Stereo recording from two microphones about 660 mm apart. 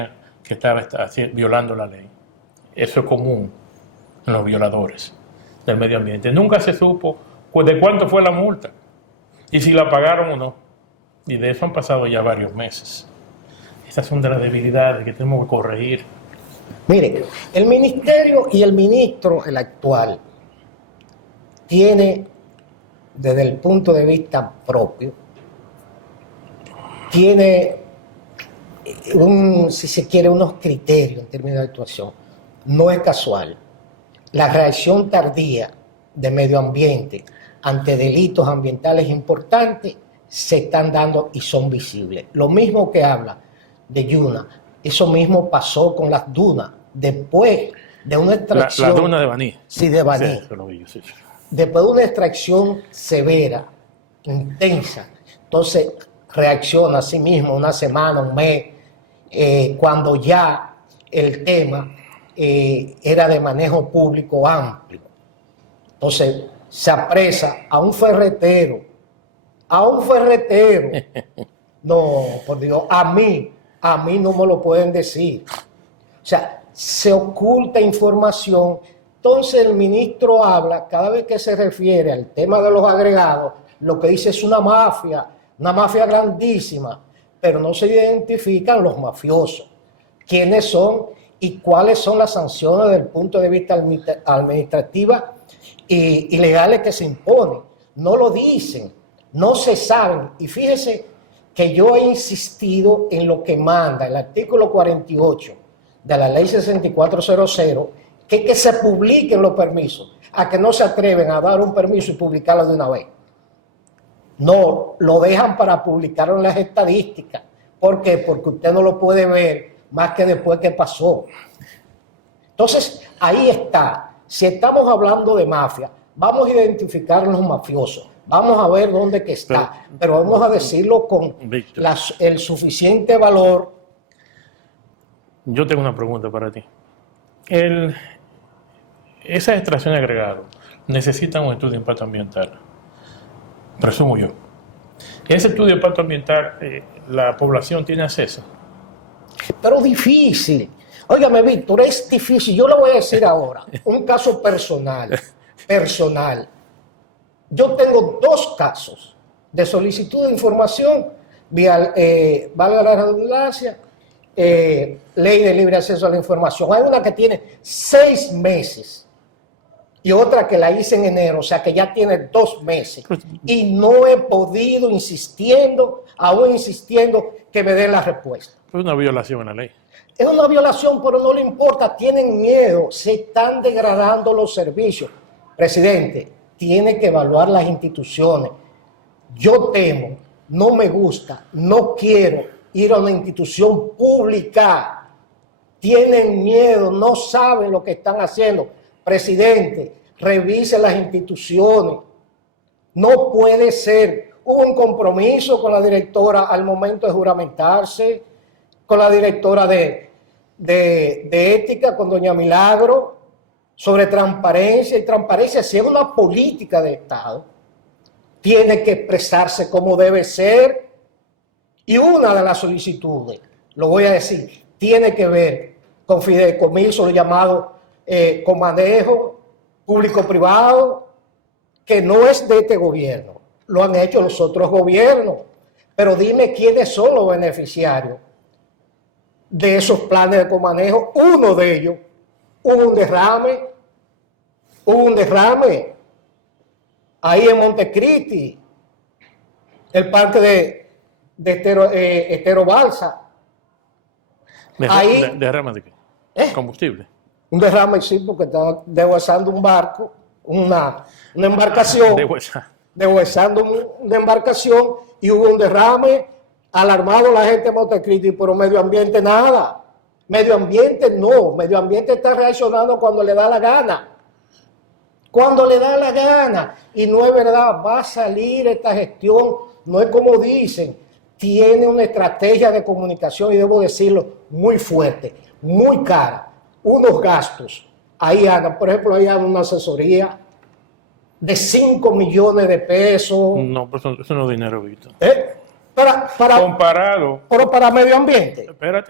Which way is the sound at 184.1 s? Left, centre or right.
Left.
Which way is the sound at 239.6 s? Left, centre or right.
Left.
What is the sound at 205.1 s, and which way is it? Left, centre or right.
A man's voice, left.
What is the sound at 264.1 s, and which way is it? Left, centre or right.
A man's voice, left.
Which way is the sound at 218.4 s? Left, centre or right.
Left.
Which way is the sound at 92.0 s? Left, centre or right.
Left.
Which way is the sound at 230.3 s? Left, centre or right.
Left.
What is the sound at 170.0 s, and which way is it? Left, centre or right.
A man's voice, left.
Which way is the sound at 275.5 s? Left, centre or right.
Left.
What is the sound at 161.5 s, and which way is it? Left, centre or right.
A man's voice, left.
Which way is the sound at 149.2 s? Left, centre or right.
Left.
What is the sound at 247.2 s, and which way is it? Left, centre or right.
Speech, left.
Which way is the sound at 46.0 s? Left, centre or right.
Left.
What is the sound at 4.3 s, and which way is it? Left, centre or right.
A man's voice, right.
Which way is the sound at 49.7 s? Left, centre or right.
Left.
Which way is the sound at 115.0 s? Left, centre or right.
Left.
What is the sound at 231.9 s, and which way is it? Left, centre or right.
Speech, left.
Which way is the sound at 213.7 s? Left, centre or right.
Left.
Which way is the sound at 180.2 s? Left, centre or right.
Left.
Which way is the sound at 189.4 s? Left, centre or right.
Left.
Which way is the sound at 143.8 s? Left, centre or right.
Right.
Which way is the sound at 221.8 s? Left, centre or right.
Left.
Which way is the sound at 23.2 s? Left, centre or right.
Left.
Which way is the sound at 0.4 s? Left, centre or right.
Right.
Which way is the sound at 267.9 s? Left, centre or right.
Left.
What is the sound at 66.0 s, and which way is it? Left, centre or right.
Speech, left.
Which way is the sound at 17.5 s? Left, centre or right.
Left.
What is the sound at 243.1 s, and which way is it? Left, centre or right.
Speech, left.